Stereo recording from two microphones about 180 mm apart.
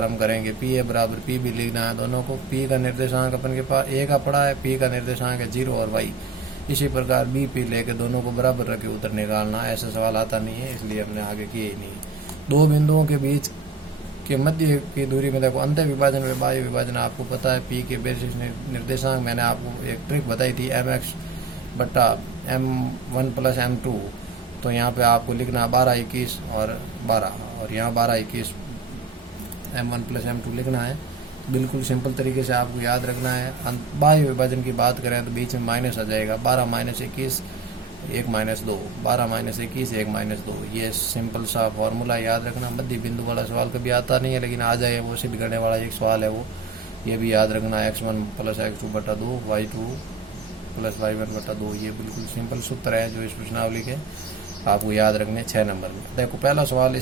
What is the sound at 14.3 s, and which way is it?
A man's voice, 60° right (ahead or behind).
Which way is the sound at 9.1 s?
55° right (ahead or behind).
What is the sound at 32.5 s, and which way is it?
Speech, 65° right (ahead or behind).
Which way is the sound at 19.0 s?
60° right (ahead or behind).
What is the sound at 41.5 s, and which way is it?
Speech, 60° right (ahead or behind).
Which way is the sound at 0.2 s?
55° right (ahead or behind).